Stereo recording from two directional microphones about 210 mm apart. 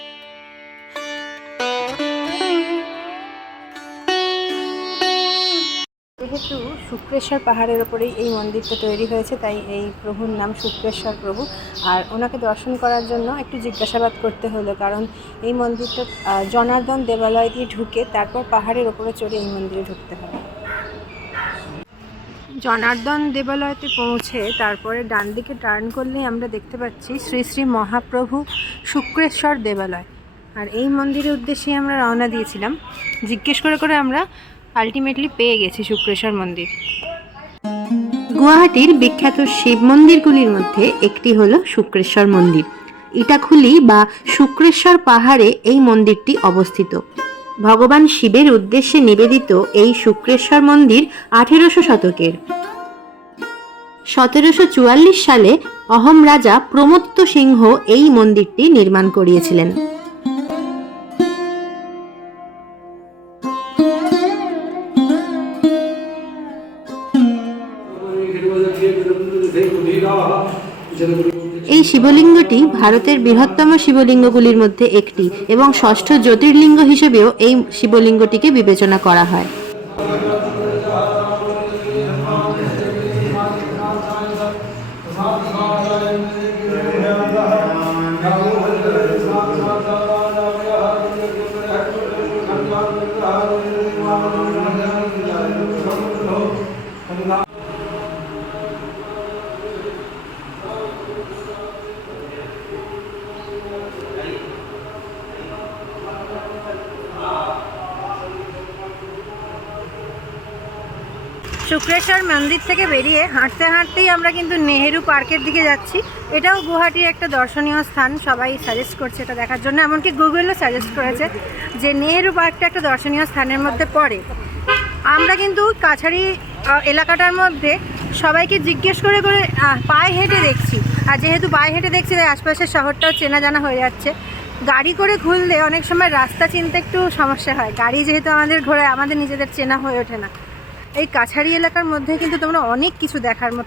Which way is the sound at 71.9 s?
20° right (ahead or behind).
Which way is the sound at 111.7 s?
5° left (ahead or behind).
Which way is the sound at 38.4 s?
15° right (ahead or behind).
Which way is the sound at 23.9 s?
5° left (ahead or behind).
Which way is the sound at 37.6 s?
Centre (ahead or behind).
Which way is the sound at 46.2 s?
15° right (ahead or behind).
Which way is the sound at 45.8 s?
5° right (ahead or behind).